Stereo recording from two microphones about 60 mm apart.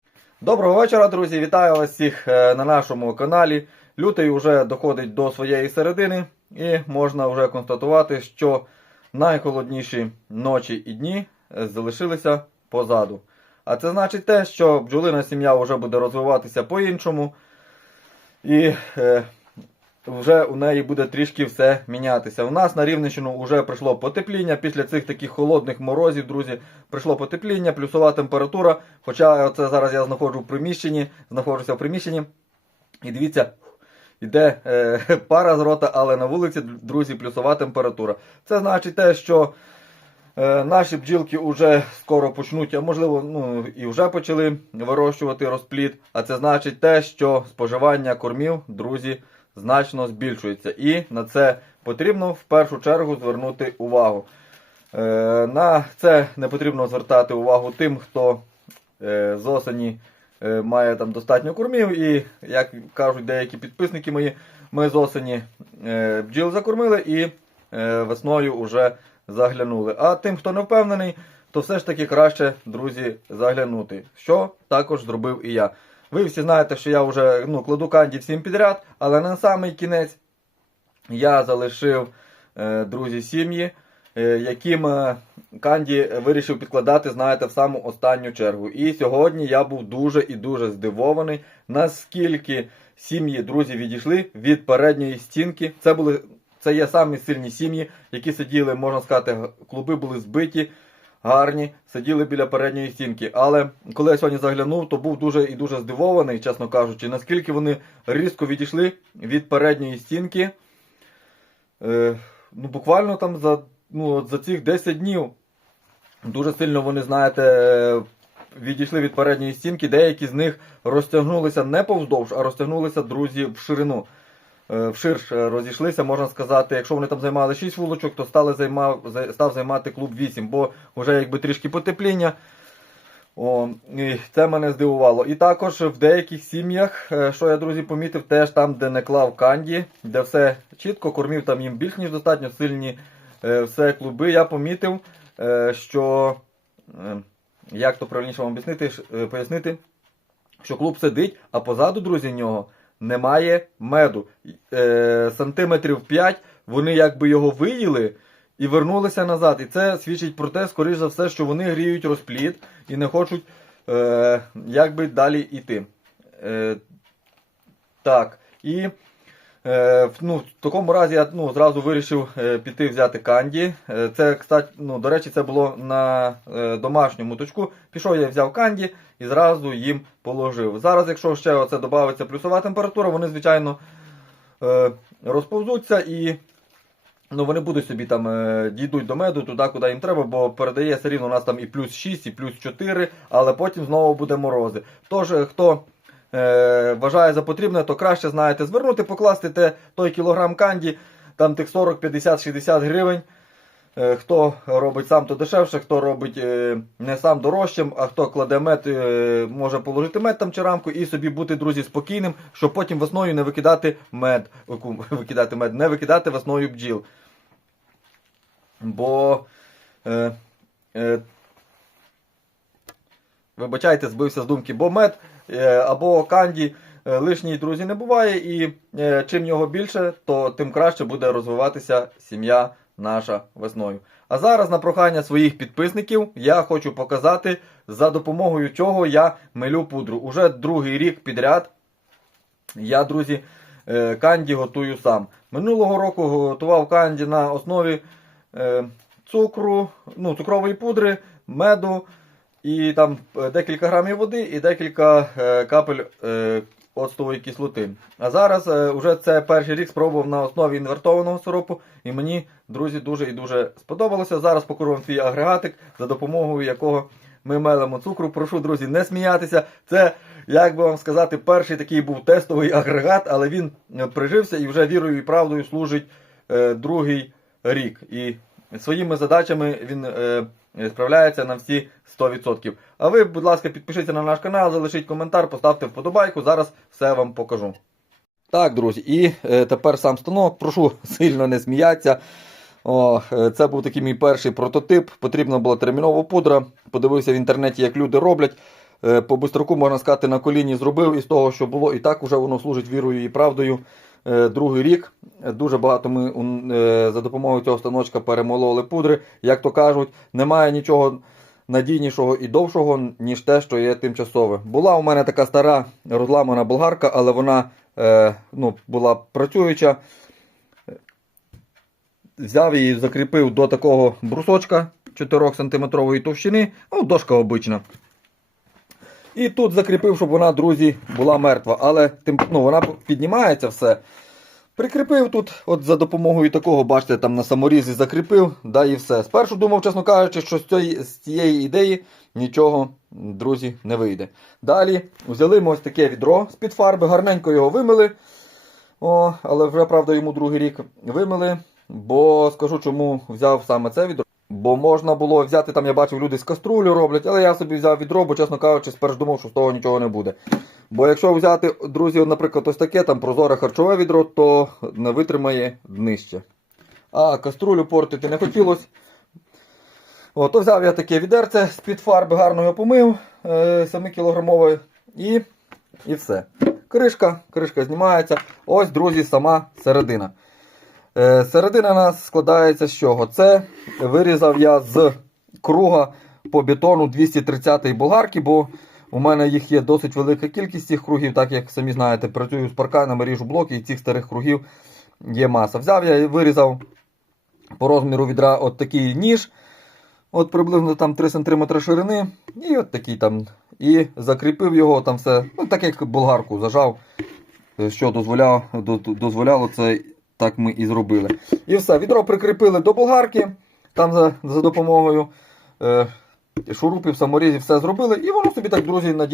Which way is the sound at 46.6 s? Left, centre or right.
Centre.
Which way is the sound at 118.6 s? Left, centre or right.
Left.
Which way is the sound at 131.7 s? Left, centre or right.
Centre.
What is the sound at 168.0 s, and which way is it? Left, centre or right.
Speech, left.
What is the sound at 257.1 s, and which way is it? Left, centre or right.
Speech, centre.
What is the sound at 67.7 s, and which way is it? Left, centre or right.
Speech, centre.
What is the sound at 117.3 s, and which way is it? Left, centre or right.
Speech, left.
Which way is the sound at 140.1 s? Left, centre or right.
Left.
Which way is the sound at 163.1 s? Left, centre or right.
Centre.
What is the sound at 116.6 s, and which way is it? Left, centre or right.
Speech, left.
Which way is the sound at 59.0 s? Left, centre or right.
Left.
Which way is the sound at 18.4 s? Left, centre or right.
Left.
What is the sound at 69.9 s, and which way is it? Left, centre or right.
Speech, centre.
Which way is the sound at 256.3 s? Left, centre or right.
Centre.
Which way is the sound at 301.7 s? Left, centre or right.
Left.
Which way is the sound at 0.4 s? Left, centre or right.
Centre.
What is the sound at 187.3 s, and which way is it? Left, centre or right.
Speech, centre.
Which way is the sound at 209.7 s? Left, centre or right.
Left.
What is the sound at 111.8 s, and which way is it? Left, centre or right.
Speech, centre.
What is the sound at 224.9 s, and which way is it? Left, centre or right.
Speech, centre.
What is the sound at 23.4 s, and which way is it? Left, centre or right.
Speech, centre.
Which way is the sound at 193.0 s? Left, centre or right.
Left.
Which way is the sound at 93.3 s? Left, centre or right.
Left.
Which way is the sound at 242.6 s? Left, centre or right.
Left.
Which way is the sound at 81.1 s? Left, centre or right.
Left.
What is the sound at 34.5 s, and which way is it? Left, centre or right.
Speech, left.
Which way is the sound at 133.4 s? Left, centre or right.
Centre.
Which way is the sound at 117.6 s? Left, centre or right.
Centre.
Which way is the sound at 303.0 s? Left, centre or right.
Left.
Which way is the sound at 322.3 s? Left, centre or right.
Left.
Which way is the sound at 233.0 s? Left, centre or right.
Centre.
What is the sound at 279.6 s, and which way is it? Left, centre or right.
Speech, centre.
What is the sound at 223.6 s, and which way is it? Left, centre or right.
Speech, centre.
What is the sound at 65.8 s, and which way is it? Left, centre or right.
Speech, centre.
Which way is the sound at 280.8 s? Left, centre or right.
Left.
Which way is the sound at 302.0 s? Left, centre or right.
Centre.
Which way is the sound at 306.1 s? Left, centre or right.
Left.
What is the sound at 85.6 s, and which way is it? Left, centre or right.
Speech, left.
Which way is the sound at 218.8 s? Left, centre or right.
Left.